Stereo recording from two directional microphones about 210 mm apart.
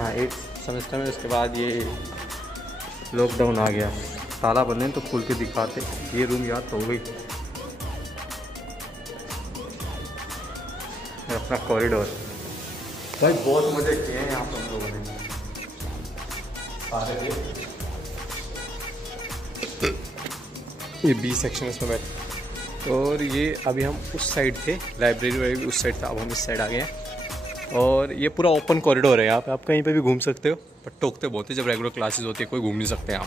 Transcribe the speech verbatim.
हाँ eight semester में। उसके बाद ये लॉकडाउन आ गया, ताला बंद है तो खुल के दिखाते। ये रूम याद तो हो गई, अपना कॉरिडोर। भाई बहुत मज़े किए हैं यहाँ पर हम लोगों ने सारे। ये बी सेक्शन इसमें बैठ, और ये अभी हम उस साइड थे, लाइब्रेरी वाली उस साइड था, अब हम इस साइड आ गए हैं। और ये पूरा ओपन कॉरिडोर है, यहाँ पे आप कहीं पे भी घूम सकते हो, पर टोकते बहुत है जब रेगुलर क्लासेस होती है, कोई घूम नहीं सकते यहाँ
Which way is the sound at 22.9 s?
Centre (ahead or behind).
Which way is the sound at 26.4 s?
15° left (ahead or behind).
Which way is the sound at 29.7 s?
10° left (ahead or behind).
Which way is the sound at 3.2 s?
Centre (ahead or behind).